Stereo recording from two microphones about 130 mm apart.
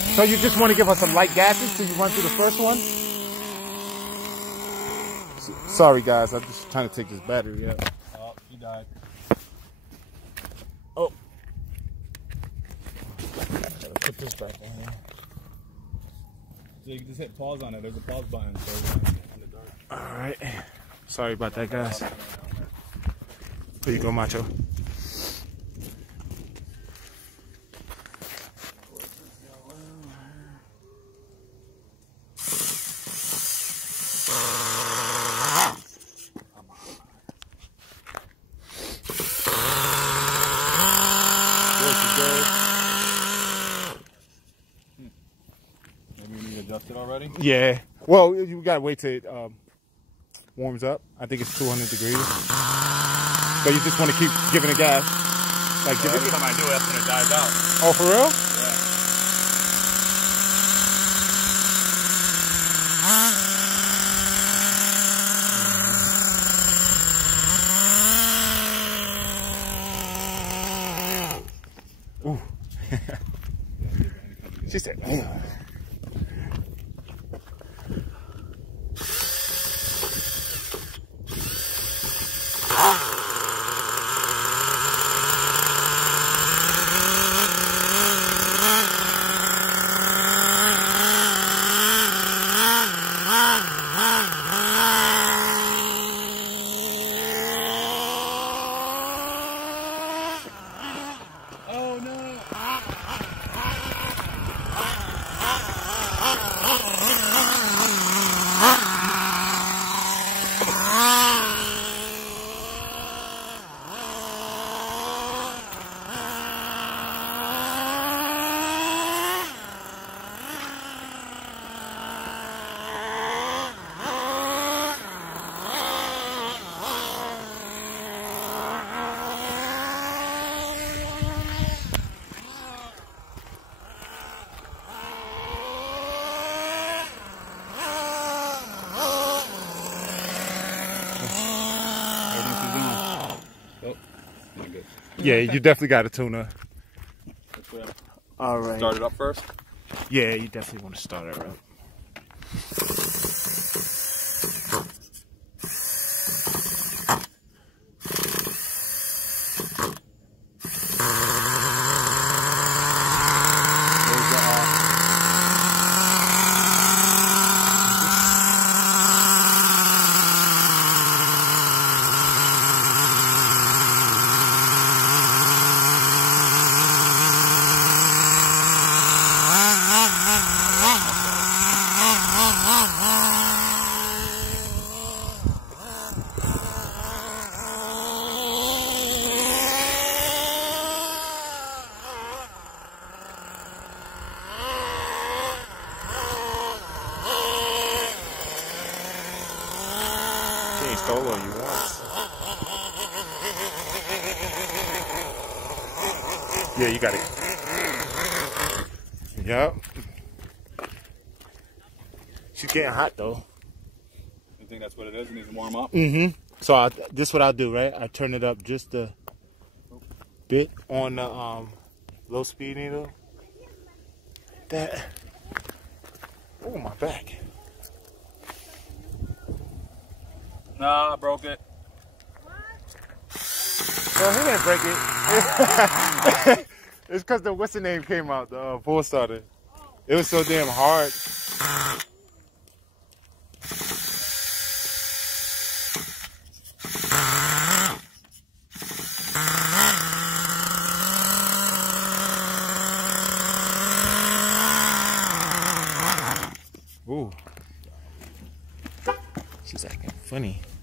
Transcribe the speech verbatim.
So you just want to give us some light gases till you run through the first one? Sorry guys, I'm just trying to take this battery out. Oh, he died. Oh. Gotta put this back in here. So you can just hit pause on it. There's a pause button. So in the dark. Alright. Sorry about that, guys. Here you go, Macho. It already? Yeah. Well, you gotta wait till it um, warms up. I think it's two hundred degrees. So you just want to keep giving it gas. Like well, every it, time I do it, that's when it dies out. Oh, for real? Yeah. Ooh. She said, damn. Oh no! Yeah, you definitely got a tuner. All right. Start it up first? Yeah, you definitely want to start it up. He stole on you once. Yeah, you got it. Yep. She's getting hot though. You think that's what it is? It needs to warm up? Mm-hmm. So I, this is what I'll do, right? I turn it up just a bit on the um, low speed needle. That. Oh, my back. Nah, I broke it. Well, he didn't break it. It's because the what's the name came out, the uh, full starter. It was so damn hard. Ooh. She's acting funny.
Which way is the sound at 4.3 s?
25° left (ahead or behind).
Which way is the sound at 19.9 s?
Centre (ahead or behind).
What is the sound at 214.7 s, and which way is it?
Speech, 55° right (ahead or behind).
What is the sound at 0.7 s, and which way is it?
Speech, 15° right (ahead or behind).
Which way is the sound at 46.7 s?
85° left.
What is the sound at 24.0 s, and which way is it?
Speech, 20° right (ahead or behind).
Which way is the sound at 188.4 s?
40° left (ahead or behind).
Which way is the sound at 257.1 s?
10° left (ahead or behind).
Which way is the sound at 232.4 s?
Centre (ahead or behind).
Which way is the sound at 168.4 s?
20° right (ahead or behind).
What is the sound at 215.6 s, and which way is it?
Speech, 65° right (ahead or behind).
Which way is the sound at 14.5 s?
55° right (ahead or behind).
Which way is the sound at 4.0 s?
15° left (ahead or behind).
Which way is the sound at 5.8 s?
25° right (ahead or behind).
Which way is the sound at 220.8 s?
5° left (ahead or behind).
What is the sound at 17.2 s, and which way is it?
Speech, 70° right (ahead or behind).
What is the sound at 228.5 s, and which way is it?
Walk, centre (ahead or behind).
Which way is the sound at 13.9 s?
80° right.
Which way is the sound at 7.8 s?
20° left (ahead or behind).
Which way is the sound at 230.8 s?
10° right (ahead or behind).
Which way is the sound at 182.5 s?
15° right (ahead or behind).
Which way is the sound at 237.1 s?
Centre (ahead or behind).